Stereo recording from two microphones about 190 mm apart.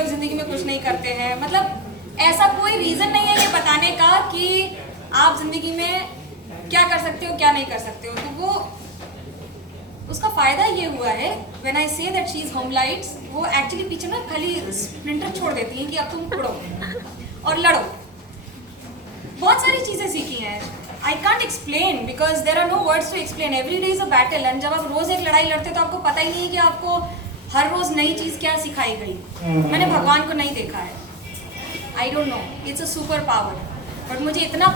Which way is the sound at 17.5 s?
60° right (ahead or behind).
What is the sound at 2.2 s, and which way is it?
A woman's voice, 60° right (ahead or behind).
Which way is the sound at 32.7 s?
60° right (ahead or behind).